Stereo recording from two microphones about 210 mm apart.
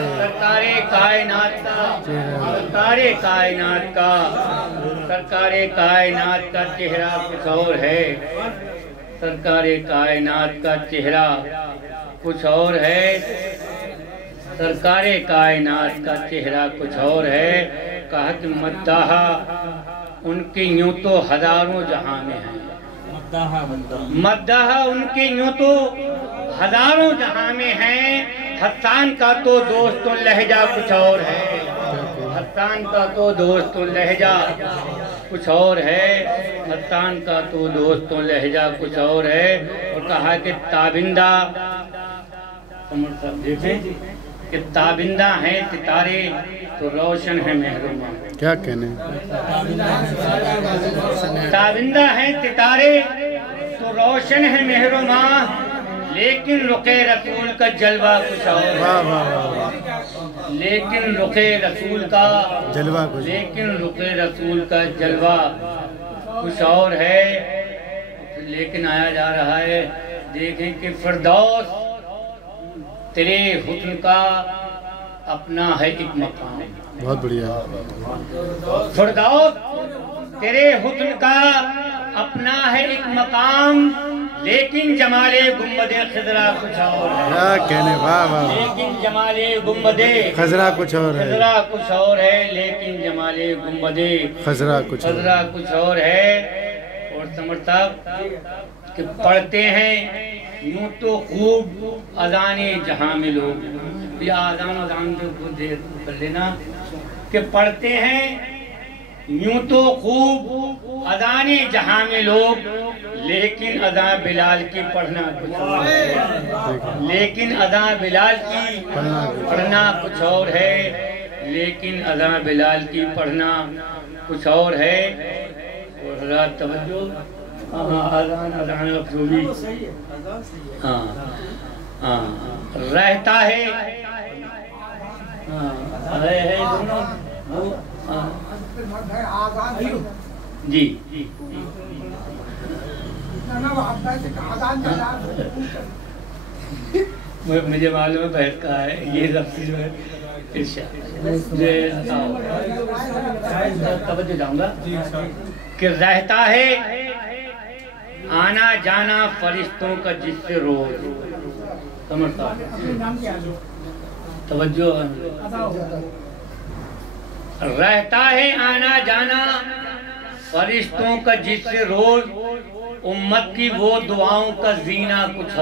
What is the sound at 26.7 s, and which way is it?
A man's voice, 45° right (ahead or behind).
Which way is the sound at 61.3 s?
45° right (ahead or behind).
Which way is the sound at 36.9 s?
45° right (ahead or behind).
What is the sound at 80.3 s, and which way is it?
A man's voice, 45° right (ahead or behind).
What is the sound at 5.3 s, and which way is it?
Speech, 50° right (ahead or behind).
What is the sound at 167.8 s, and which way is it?
A man's voice, 45° right (ahead or behind).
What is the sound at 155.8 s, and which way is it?
A man's voice, 45° right (ahead or behind).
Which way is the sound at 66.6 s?
45° right (ahead or behind).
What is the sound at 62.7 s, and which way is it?
A man's voice, 5° right (ahead or behind).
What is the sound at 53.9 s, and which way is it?
Speech, 45° right (ahead or behind).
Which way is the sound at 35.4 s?
45° right (ahead or behind).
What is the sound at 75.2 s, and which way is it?
A man's voice, 45° right (ahead or behind).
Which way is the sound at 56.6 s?
45° right (ahead or behind).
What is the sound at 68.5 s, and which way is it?
A man's voice, 45° right (ahead or behind).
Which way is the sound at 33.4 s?
45° right (ahead or behind).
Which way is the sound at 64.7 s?
45° right (ahead or behind).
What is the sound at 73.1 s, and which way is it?
A man's voice, 45° right (ahead or behind).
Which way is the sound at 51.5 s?
45° right (ahead or behind).